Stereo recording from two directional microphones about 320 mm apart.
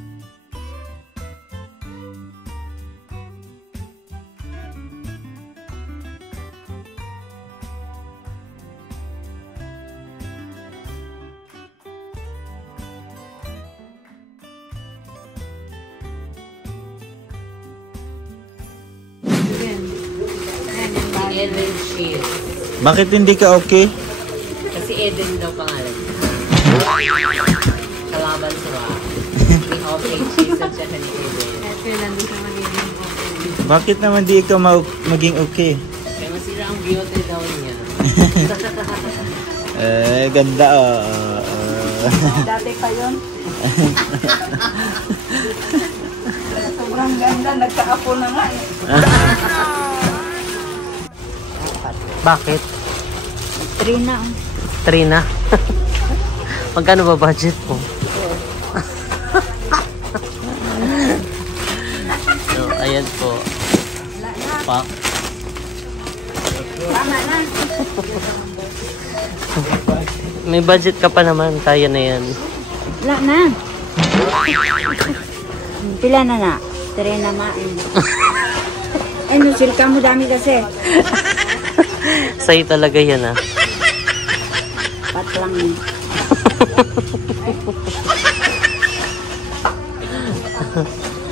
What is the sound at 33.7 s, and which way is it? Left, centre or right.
A man's voice, centre.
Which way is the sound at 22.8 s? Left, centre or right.
Centre.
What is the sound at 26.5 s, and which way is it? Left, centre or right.
Boing, centre.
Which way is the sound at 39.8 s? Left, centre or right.
Centre.